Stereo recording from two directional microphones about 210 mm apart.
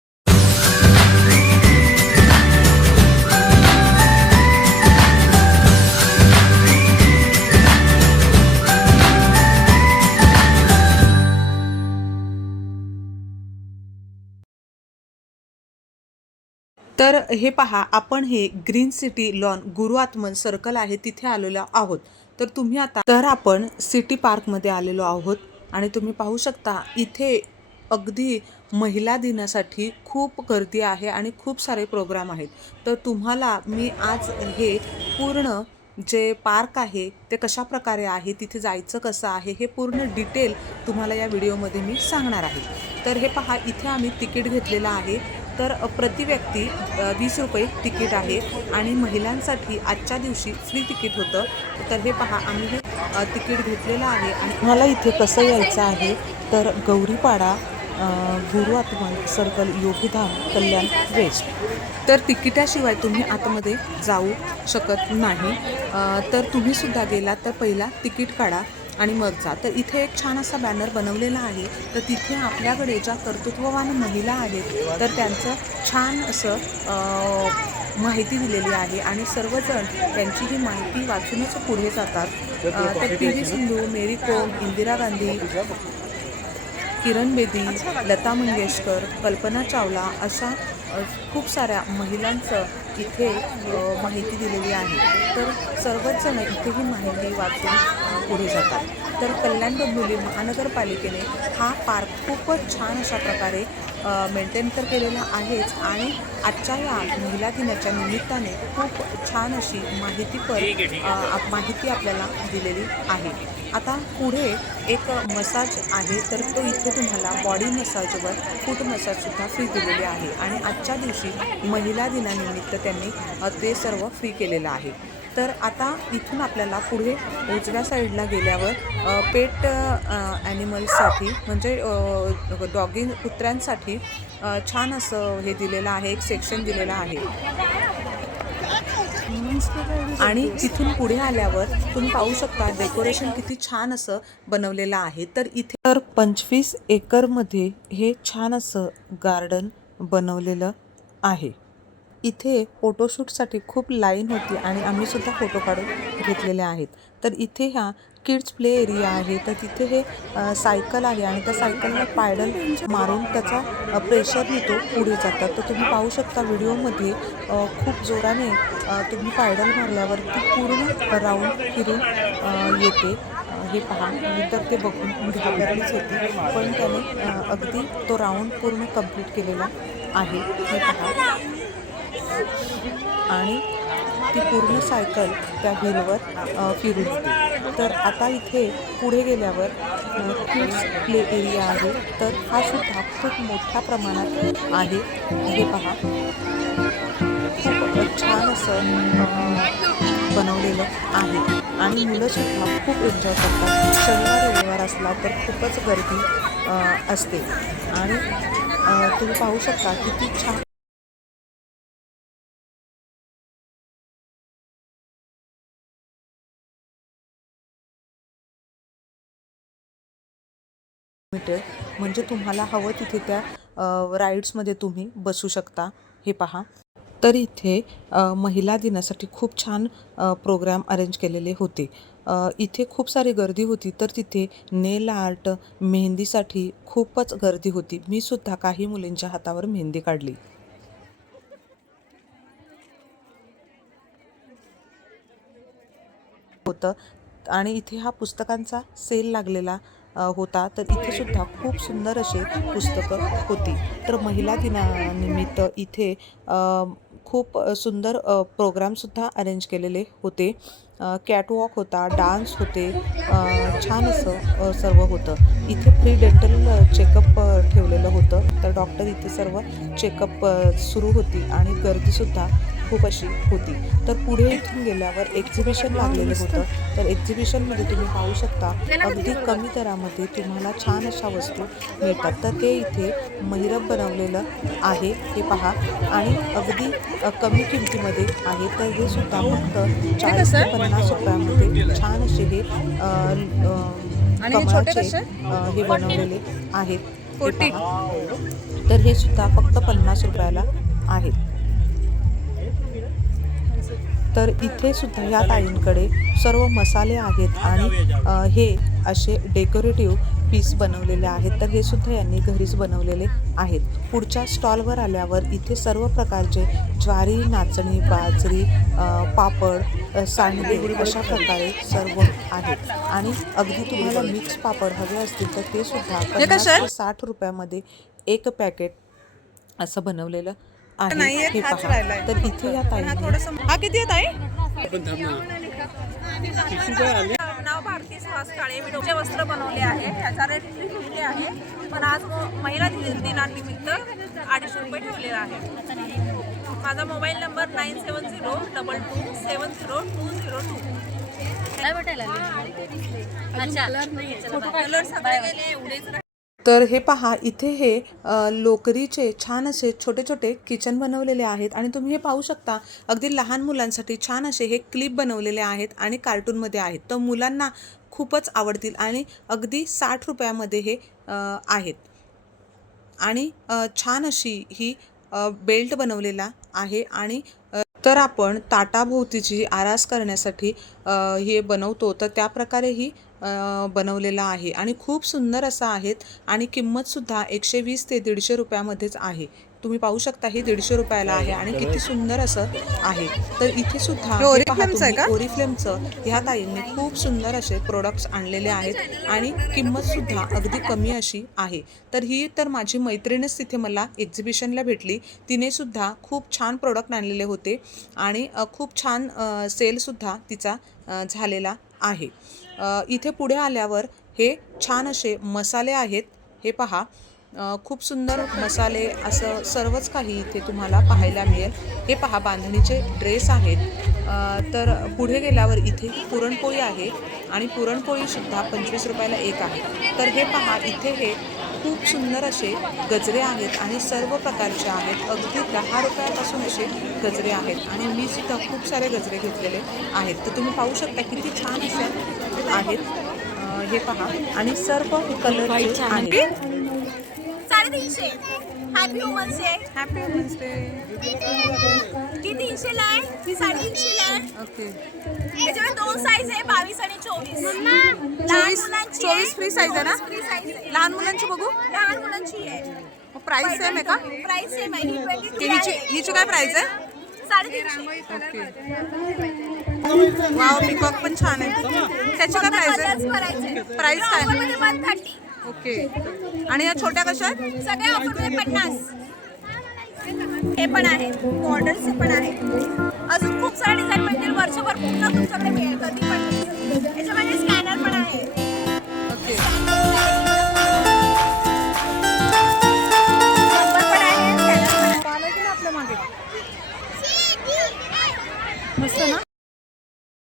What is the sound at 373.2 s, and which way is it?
A woman's voice, 15° left (ahead or behind).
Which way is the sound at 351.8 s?
Centre (ahead or behind).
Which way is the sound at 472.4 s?
5° right (ahead or behind).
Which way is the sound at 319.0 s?
25° left (ahead or behind).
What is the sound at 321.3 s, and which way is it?
Speech, 45° left (ahead or behind).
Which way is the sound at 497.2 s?
55° right (ahead or behind).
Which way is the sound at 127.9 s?
15° left (ahead or behind).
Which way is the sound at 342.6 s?
10° right (ahead or behind).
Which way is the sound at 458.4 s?
10° right (ahead or behind).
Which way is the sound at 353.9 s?
50° right (ahead or behind).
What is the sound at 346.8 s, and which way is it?
Speech, 5° right (ahead or behind).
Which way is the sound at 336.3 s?
55° left (ahead or behind).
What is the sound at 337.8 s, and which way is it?
Speech, 5° right (ahead or behind).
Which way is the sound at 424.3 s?
10° left (ahead or behind).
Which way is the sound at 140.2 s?
15° left (ahead or behind).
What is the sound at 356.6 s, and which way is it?
Speech, 20° left (ahead or behind).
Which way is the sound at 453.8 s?
30° left (ahead or behind).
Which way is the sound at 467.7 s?
35° left (ahead or behind).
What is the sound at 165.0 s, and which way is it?
Speech, 40° left (ahead or behind).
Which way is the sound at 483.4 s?
Centre (ahead or behind).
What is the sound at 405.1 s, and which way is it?
Speech, 15° left (ahead or behind).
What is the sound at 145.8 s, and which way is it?
A woman's voice, 25° left (ahead or behind).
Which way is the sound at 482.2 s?
10° right (ahead or behind).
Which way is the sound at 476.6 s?
5° right (ahead or behind).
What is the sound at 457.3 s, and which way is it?
Speech, 30° left (ahead or behind).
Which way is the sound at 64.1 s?
15° left (ahead or behind).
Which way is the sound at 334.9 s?
60° right (ahead or behind).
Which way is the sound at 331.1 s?
Centre (ahead or behind).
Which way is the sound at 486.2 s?
Centre (ahead or behind).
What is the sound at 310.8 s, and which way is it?
Speech, 25° left (ahead or behind).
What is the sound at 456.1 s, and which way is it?
A woman's voice, 10° right (ahead or behind).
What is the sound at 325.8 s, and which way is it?
Speech, 20° left (ahead or behind).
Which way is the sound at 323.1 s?
25° left (ahead or behind).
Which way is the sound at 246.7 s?
20° left (ahead or behind).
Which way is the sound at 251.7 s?
25° left (ahead or behind).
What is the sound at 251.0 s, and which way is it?
Speech, 40° left (ahead or behind).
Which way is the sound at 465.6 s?
Centre (ahead or behind).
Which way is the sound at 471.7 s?
35° left (ahead or behind).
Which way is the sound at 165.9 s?
25° left (ahead or behind).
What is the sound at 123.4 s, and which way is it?
Speech, 10° left (ahead or behind).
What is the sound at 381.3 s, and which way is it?
A woman's voice, 15° left (ahead or behind).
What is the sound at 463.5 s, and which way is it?
A woman's voice, 10° right (ahead or behind).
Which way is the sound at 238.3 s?
25° left (ahead or behind).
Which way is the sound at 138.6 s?
35° left (ahead or behind).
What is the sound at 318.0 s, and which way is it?
Speech, 40° left (ahead or behind).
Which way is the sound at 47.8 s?
15° left (ahead or behind).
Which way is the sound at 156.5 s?
25° left (ahead or behind).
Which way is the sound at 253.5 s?
35° left (ahead or behind).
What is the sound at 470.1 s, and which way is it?
Speech, 25° left (ahead or behind).